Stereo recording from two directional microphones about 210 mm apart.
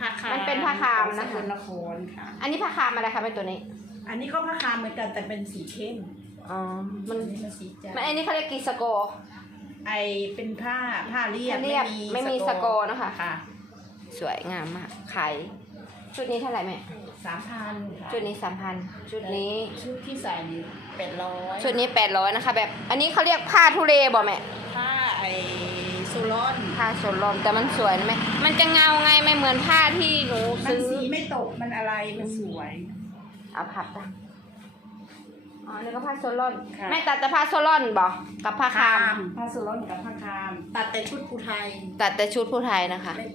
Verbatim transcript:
มันเป็นผ้าคามนะคะนครค่ะอันนี้ผ้าคามอะไรคะเป็นตัวนี้อันนี้ก็ผ้าคามเหมือนกันแต่เป็นสีเข้มอ๋อมันสีจ้าอันนี้เขาเรียกกีสโกไอเป็นผ้าผ้าเรียบไม่มีไม่มีสโกนะคะค่ะสวยงามมากขายชุดนี้เท่าไหร่แม่สามพันชุดนี้สามพันชุดนี้ชุดที่ใส่แปดร้อยชุดนี้แปดร้อยนะคะแบบอันนี้เขาเรียกผ้าทุเรศบ่แม่ผ้าไอโซลอนผ้าโซลอนแต่มันสวยไหมมันจะเงาไงไม่เหมือนผ้าที่หนูซื้อมันสีไม่ตกมันอะไรมันสวยเอาผับจ้ะอ๋อนี่ก็ผ้าโซลอนแม่ตัดแต่ผ้าโซลอนบ่กับผ้าคามผ้าโซลอนกับผ้าคามตัดแต่ชุดผู้ไทยตัดแต่ชุดผู้ไทยนะคะ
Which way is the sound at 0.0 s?
5° left (ahead or behind).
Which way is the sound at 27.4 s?
20° right (ahead or behind).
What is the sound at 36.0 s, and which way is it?
A woman's voice, 15° left (ahead or behind).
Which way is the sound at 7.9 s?
5° left (ahead or behind).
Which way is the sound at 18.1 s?
10° left (ahead or behind).